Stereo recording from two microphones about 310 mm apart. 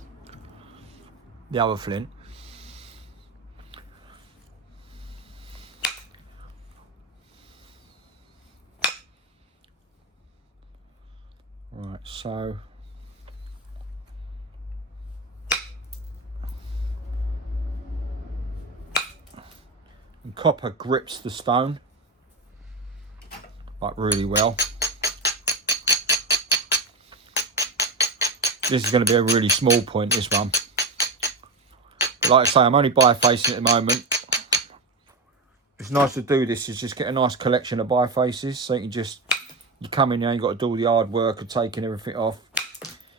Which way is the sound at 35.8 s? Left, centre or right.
Centre.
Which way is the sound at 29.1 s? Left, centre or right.
Centre.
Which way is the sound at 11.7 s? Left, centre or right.
Centre.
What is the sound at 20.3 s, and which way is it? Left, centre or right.
Speech, centre.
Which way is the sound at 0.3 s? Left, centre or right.
Centre.